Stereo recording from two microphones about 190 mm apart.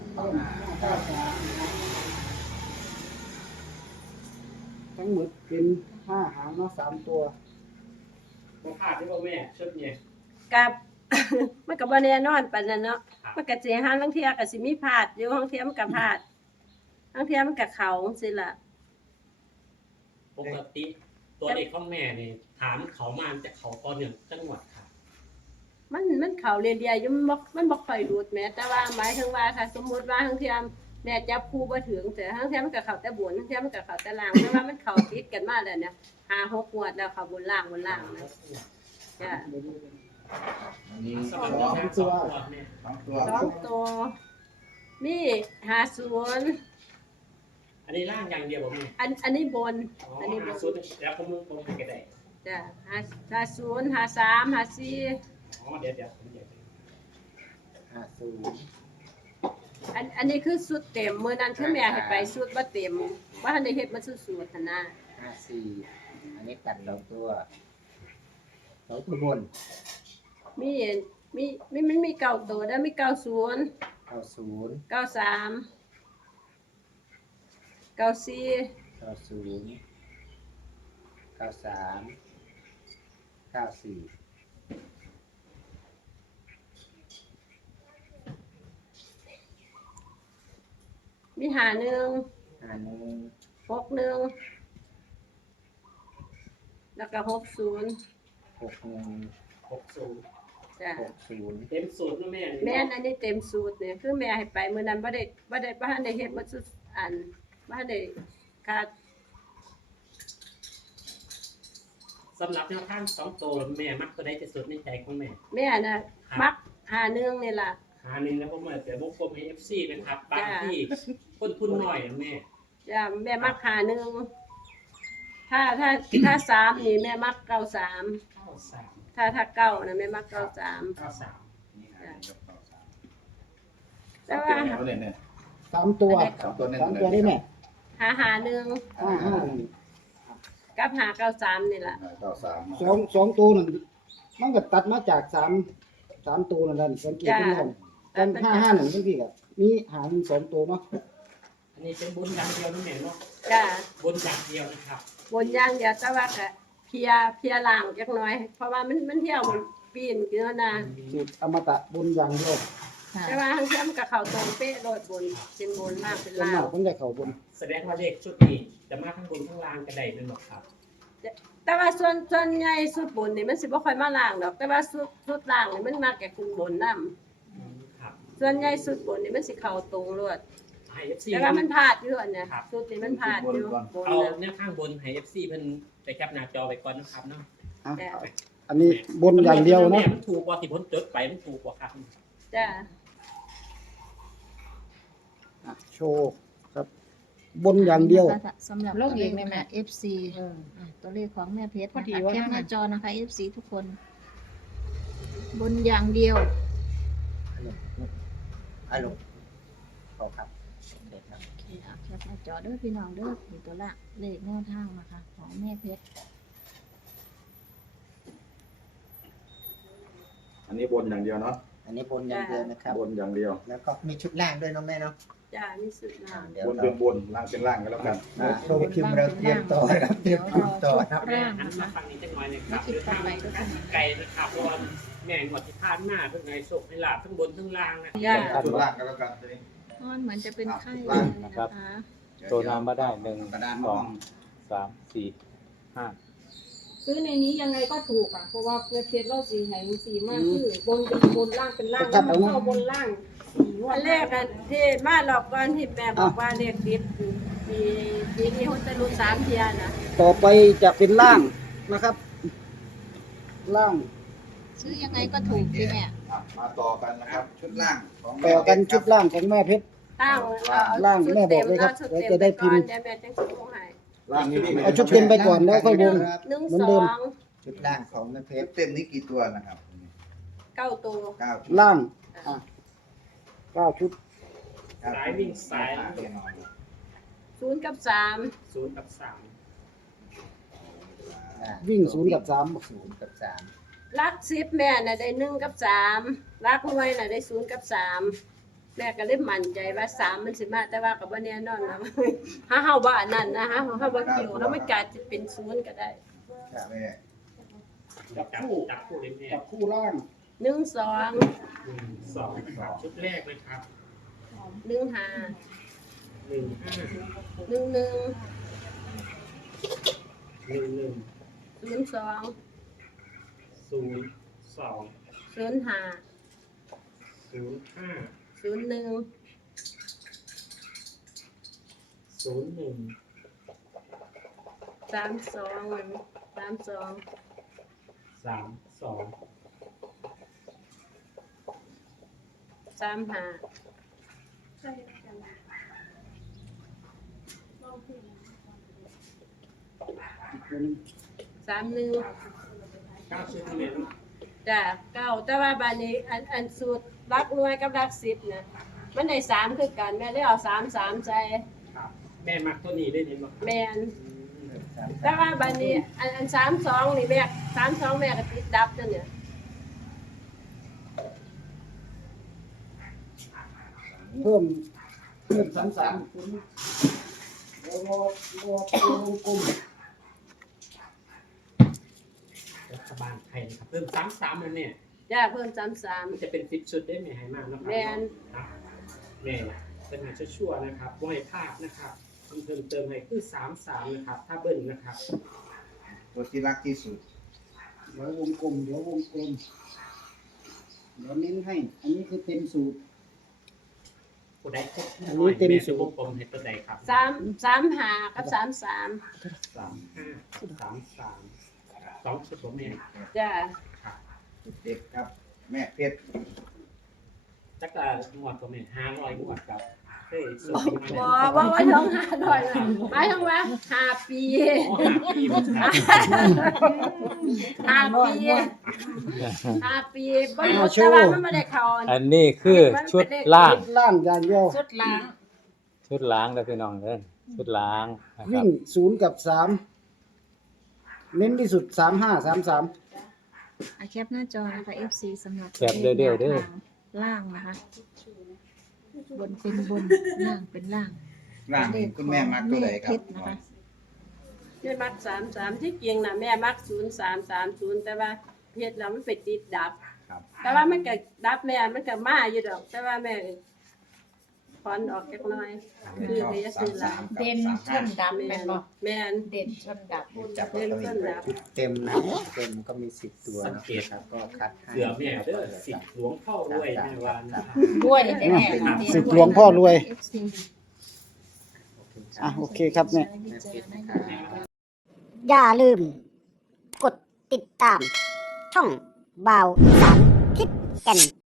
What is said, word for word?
ทั้งหมดเป็นห้าหางเนาะสามตัวบ่พลาดได้บ่แม่ชุดนี้กับมันก็บ่แน่นอนปานนั้นเนาะมันก็สิหาลางเที่ยก็สิมีพลาดอยู่บางเที่ยมันก็พลาดบางเที่ยมันก็เข้าจังซี่ล่ะปกติตัวเด็กของแม่นี่ถามเขามาแต่เขาตอนหนึ่งจังหวัดค่ะมันมันเข้าเรื่อยๆอยู่มันบ่มันบ่ค่อยรูดแม่แต่ว่าหมายถึงว่าถ้าสมมุติว่าบางเที่ยแม่จับคู่บ่ถึงแต่บางเที่ยมันก็เข้าแต่บนบางเที่ยมันก็เข้าแต่ล่างเพราะว่ามันเข้าติดกันมาแล้วเนี่ยห้าหกงวดแล้วเข้าบนล่างบนล่างนะจ้ะอันนี้สองตัวสองตัวสองตัวนี่ห้าศูนย์อันนี้ล่างอย่างเดียวบ่แม่อันอันนี้บนอันนี้บนแล้วผมผมให้ก็ได้จ้ะห้าศูนย์ ห้าสาม ห้าสี่อ๋อเดี๋ยวๆผมเดี๋ยวห้าศูนย์อันอันนี้คือสุดเต็มมื้อนั้นคือแม่ให้ไปสุดบ่เต็มบ่ทันได้เฮ็ดมันสุดๆหั่นน่ะห้าสี่อันนี้ตัดสองตัวสองตัวบนมีมีมีมันมีเก้าตัวแล้วมีเก้าศูนย์ เก้าศูนย์ เก้าสาม เก้าสี่ เก้าศูนย์ เก้าสาม เก้าสี่มีห้าหนึ่ง ห้าหนึ่ง หกหนึ่งแล้วก็หกศูนย์ หกหนึ่ง หกศูนย์จ้ะหกศูนย์เต็มสูตรนะแม่แม่อันนี้เต็มสูตรเนี่ยคือแม่ให้ไปมื้อนั้นบ่ได้บ่ได้บ่ทันได้เฮ็ดบ่สุดอันบ่ทันได้ขาดสำหรับแนวทางสองตัวแม่มักตัวใดที่สุดในใจของแม่แม่น่ะมักห้าหนึ่งนี่ล่ะห้าหนึ่งแล้วผมแต่วงกลมให้ เอฟ ซี นะครับบางที่คนทุนน้อยนะแม่จ้ะแม่มักห้าหนึ่งถ้าถ้าถ้าสามนี่แม่มักเก้าสาม เก้าสามถ้าถ้าเก้านะแม่มักเก้าสาม เก้าสามนี่ฮะเก้าสามแต่ว่าสามตัวสามตัวสามตัวได้แม่ห้าห้าหนึ่งห้าห้ากับห้าเก้าสามนี่ล่ะเก้าสามสองสองตัวนั่นมันก็ตัดมาจากสามสามตัวนั่นแหละสังเกตดูกันกันห้าห้าหนึ่งจังซี่ก็มีหางสองตัวเนาะอันนี้เป็นบนอย่างเดียวนั่นแหละเนาะจ้ะบนอย่างเดียวนะครับบนอย่างเดียวแต่ว่าก็เพียเพียล่างจักหน่อยเพราะว่ามันมันเที่ยวมันปีนคือนะสูตรอมตะบนอย่างเดียวแต่ว่าทั้งเที่ยวมันก็เข้าตรงเป๊ะโลดบนเป็นบนมากเป็นล่างมันจะเข้าบนแสดงว่าเลขชุดนี้จะมาทั้งบนทั้งล่างก็ได้เป็นหมดครับแต่ว่าส่วนส่วนใหญ่สุดบนนี่มันสิบ่ค่อยมาล่างดอกแต่ว่าสุดสุดล่างนี่มันมาแก่คุมบนนำครับส่วนใหญ่สุดบนนี่มันสิเข้าตรงโลดแต่ว่ามันพลาดอยู่อันเนี่ยสุดนี่มันพลาดอยู่เอาแนวข้างบนให้ เอฟ ซี เพิ่นไปแคปหน้าจอไว้ก่อนนะครับเนาะอันนี้บนอย่างเดียวเนาะมันถูกกว่าที่เพิ่นจดไปมันถูกกว่าครับจ้ะอ่ะโชว์ครับบนอย่างเดียวสำหรับโลกเองในแม่ เอฟ ซี เอออ่ะตัวเลขของแม่เพชรแคปหน้าจอนะคะ เอฟ ซี ทุกคนบนอย่างเดียวฮัลโหลขอครับโอเคอ่ะแคปหน้าจอเด้อพี่น้องเด้อมีตัวละเลขแนวทางนะคะของแม่เพชรอันนี้บนอย่างเดียวเนาะอันนี้บนอย่างเดียวนะครับบนอย่างเดียวแล้วก็มีชุดล่างด้วยเนาะแม่เนาะจ้ามีชุดล่างบนเป็นบนล่างเป็นล่างกันแล้วกันโปรคิมเราเตรียมต่อครับเตรียมคิมต่อครับล่างนะคะฟังนี้จะน้อยเลยครับคือทางไกลนะครับเพราะว่าแม่งวดที่ผ่านมาเพิ่นให้โชคให้ลาภทั้งบนทั้งล่างนะชุดล่างกันแล้วกันมันเหมือนจะเป็นไข่นะครับตัวน้ำมาได้หนึ่งสองสามสี่ห้า ซื้อในนี้ยังไงก็ถูกอ่ะเพราะว่าในเฟซเราสีไหนสีมากคือบนเป็นบนล่างเป็นล่างแล้วมันเข้าบนล่างอันแรกกันที่มาหลอกก่อนที่แม่บอกว่าเรียกดิบปีปีนี้คนจะรู้สามเทียนะต่อไปจะเป็นล่างนะครับล่างซื้อยังไงก็ถูกที่แม่มาต่อกันนะครับชุดล่างของต่อกันชุดล่างของแม่เพชรล่างล่างแม่บอกเลยครับเราจะได้พิมพ์เอาชุดเต็มไปก่อนแล้วค่อยวงเหมือนเดิมชุดล่างของแม่เพชรเต็มนี้กี่ตัวนะครับเก้าตัวเก้าล่างเก้าชุดสายวิ่งสายศูนย์กับสามศูนย์กับสามวิ่งศูนย์กับสามศูนย์กับสามลักสิบแม่น่ะได้หนึ่งกับสามลักหน่วยน่ะได้ศูนย์กับสามแม่ก็เลยมั่นใจว่าสามมันสิมาแต่ว่ากับว่าแน่นอนนะถ้าเฮาบ่อันนั้นนะฮะเฮาบ่คิวแล้วมันกลายจะเป็นศูนย์ก็ได้ครับแม่จับคู่จับคู่เลยแม่จับคู่ล่างหนึ่งสองหนึ่งสองชุดแรกเลยครับหนึ่งห้าหนึ่งห้าหนึ่งหนึ่งหนึ่งหนึ่งศูนย์สองศูนย์สองศูนย์ห้าศูนย์ห้าศูนย์หนึ่งศูนย์หนึ่งสามสองสามสองสามสองสามห้าสามหนึ่งเก้าสิบเอ็ดจ้ะเก้าแต่ว่าบานนี้อันอันสูตรรักหน่วยกับรักสิบนะมันได้สามคือกันแม่ได้เอาสามสามใจแม่มักตัวนี้ได้ยินไหมแม่แต่ว่าบานนี้อันอันสามสองนี่แม่สามสองแม่ก็ติดดับนั่นเนี่ยเพิ่มเพิ่มสามสามคุณโอ้โหโอ้โหกลมรัฐบาลไทยนะครับเพิ่มสามสามแล้วเนี่ยจ้าเพิ่มสามสามจะเป็นฟิตชุดได้ไหมหายมากนะครับแม่ครับแม่เป็นหาชั่วๆนะครับว่าให้ภาพนะครับเพิ่มเติมเติมให้คือสามสามนะครับถ้าเบิ้ลนะครับตัวที่รักที่สุดเดี๋ยววงกลมเดี๋ยววงกลมเดี๋ยวเน้นให้อันนี้คือเต็มสูตรผู้ใดครบอันนี้เต็มสูตรวงกลมให้ตัวใดครับสามสามห้ากับสามสามสามห้าสามสามสองชุดผมเองจ้าเด็กครับแม่เพชรจักรงวดผมเองห้าร้อยงวดครับเฮ้ยสุดว้าวว้าวท้องห้าร้อยหมายถึงว่าห้าปีห้าปีห้าปีบริษัทแต่ว่ามันไม่ได้เข้าอันนี้คือชุดล่างล่างอย่างเดียวชุดล้างชุดล้างเลยพี่น้องเด้อชุดล้างวิ่งศูนย์กับสามเน้นที่สุดสามห้าสามสามอาแคปหน้าจอนะคะ เอฟ ซี สำหรับแคปเดียวๆเด้อล่างนะคะบนเป็นบนล่างเป็นล่างล่างคุณแม่มักตัวไหนครับนะคะแม่มักสามสามที่เกียงน่ะแม่มักศูนย์สามสามศูนย์แต่ว่าเพชรแล้วมันไปติดดับแต่ว่ามันก็ดับแม่มันก็มาอยู่ดอกแต่ว่าแม่พอนออกจักหน่อยคือไปจะซื้อละเด่นชนดับแม่นบ่แม่นเด่นชนดับเด่นชนดับเต็มนะเต็มก็มีสิบตัวสังเกตครับก็คัดให้เสือแม่เด้อสิบหลวงพ่อรวยในวันรวยแน่ๆสิบหลวงพ่อรวยอ่ะโอเคครับเนี่ยอย่าลืมกดติดตามช่องบ่าวอีสานทิศแก่น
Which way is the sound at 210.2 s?
50° right (ahead or behind).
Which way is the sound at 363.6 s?
Centre (ahead or behind).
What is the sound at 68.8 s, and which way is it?
Speech, 50° right (ahead or behind).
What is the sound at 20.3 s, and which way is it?
Speech, 50° right (ahead or behind).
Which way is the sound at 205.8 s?
50° right (ahead or behind).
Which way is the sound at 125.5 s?
Centre (ahead or behind).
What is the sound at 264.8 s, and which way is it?
Speech, 50° right (ahead or behind).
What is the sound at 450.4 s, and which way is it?
A man's voice, 45° right (ahead or behind).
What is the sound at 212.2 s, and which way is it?
Speech, 50° right (ahead or behind).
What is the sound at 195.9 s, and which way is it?
Speech, 10° right (ahead or behind).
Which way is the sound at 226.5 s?
50° right (ahead or behind).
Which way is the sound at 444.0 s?
50° right (ahead or behind).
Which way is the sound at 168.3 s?
50° right (ahead or behind).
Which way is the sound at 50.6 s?
50° right (ahead or behind).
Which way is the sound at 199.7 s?
50° right (ahead or behind).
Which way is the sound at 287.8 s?
Centre (ahead or behind).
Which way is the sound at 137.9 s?
Centre (ahead or behind).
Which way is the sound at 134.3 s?
Centre (ahead or behind).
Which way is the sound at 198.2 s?
50° right (ahead or behind).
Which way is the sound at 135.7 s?
45° right (ahead or behind).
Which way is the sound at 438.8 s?
25° right (ahead or behind).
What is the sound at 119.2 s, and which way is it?
Speech, 50° right (ahead or behind).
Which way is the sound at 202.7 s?
50° right (ahead or behind).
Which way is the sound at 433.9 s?
25° right (ahead or behind).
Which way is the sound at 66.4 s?
50° right (ahead or behind).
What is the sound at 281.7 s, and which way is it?
Speech, 20° right (ahead or behind).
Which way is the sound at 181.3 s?
Centre (ahead or behind).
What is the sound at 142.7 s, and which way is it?
Speech, 45° right (ahead or behind).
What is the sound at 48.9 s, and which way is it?
A woman's voice, centre (ahead or behind).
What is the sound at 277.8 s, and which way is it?
Speech, 50° right (ahead or behind).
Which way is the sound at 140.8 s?
Centre (ahead or behind).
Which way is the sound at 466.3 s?
55° right (ahead or behind).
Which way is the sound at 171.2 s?
Centre (ahead or behind).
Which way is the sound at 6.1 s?
40° right (ahead or behind).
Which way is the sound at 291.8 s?
25° right (ahead or behind).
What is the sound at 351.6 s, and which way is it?
A woman's voice, centre (ahead or behind).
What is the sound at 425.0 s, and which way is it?
Speech, 25° left (ahead or behind).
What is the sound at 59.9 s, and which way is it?
A woman's voice, centre (ahead or behind).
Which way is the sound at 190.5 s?
40° right (ahead or behind).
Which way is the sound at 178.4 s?
Centre (ahead or behind).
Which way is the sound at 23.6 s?
65° right (ahead or behind).